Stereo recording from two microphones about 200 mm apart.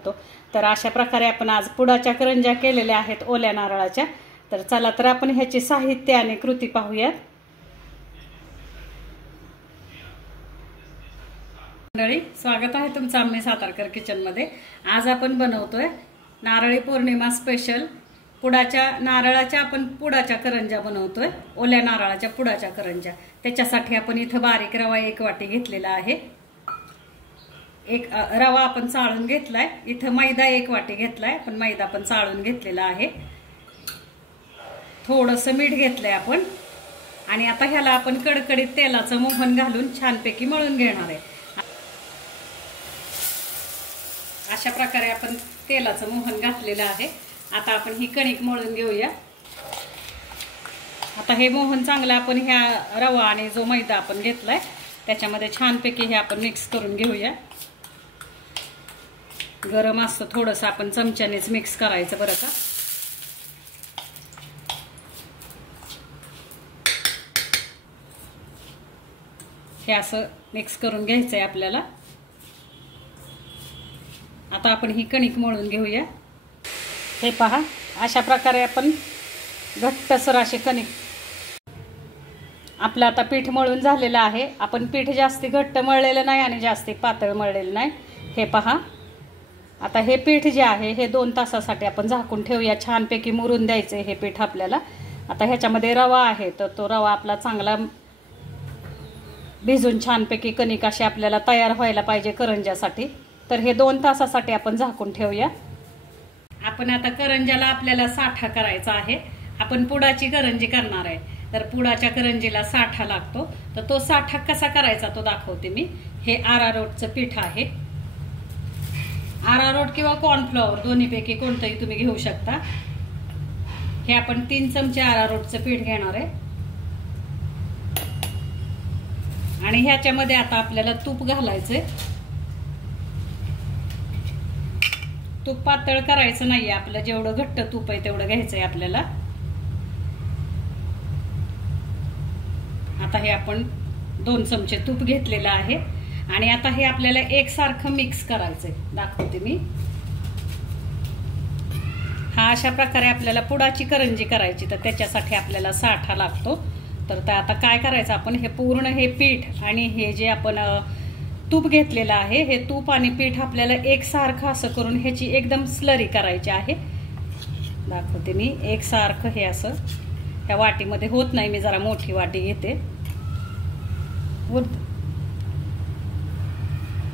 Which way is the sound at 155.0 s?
40° left (ahead or behind).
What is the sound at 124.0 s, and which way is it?
A woman's voice, 50° left (ahead or behind).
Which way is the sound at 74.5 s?
55° left (ahead or behind).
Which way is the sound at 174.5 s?
35° left (ahead or behind).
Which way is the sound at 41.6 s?
55° left (ahead or behind).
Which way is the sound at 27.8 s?
60° left (ahead or behind).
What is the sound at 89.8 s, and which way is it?
A woman's voice, centre (ahead or behind).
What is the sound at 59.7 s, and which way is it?
Speech, 55° left (ahead or behind).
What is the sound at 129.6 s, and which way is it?
A woman's voice, 45° left (ahead or behind).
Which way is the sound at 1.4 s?
30° left (ahead or behind).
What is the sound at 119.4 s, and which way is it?
A woman's voice, 50° left (ahead or behind).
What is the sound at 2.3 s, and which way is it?
A woman's voice, 5° left (ahead or behind).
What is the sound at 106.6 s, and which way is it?
A woman's voice, 50° left (ahead or behind).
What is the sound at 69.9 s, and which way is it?
A woman's voice, 55° left (ahead or behind).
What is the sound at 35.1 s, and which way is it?
A woman's voice, 55° left (ahead or behind).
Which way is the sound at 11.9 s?
55° left (ahead or behind).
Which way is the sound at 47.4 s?
50° left (ahead or behind).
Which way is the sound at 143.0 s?
50° left (ahead or behind).